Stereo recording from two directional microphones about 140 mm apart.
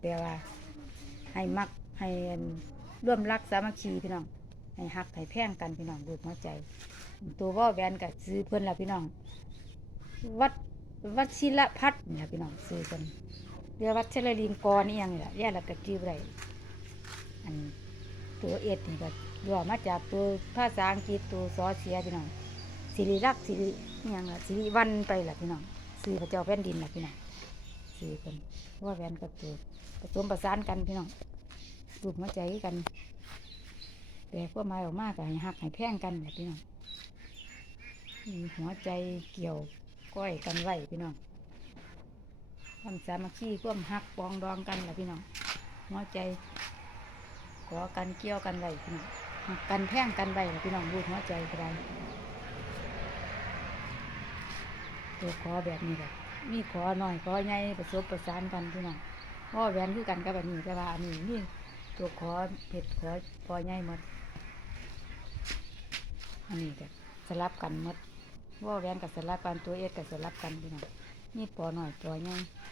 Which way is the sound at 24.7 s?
10° left (ahead or behind).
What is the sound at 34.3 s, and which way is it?
Speech, 10° left (ahead or behind).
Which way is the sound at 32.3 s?
20° left (ahead or behind).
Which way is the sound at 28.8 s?
10° left (ahead or behind).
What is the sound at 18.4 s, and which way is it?
Speech, 20° left (ahead or behind).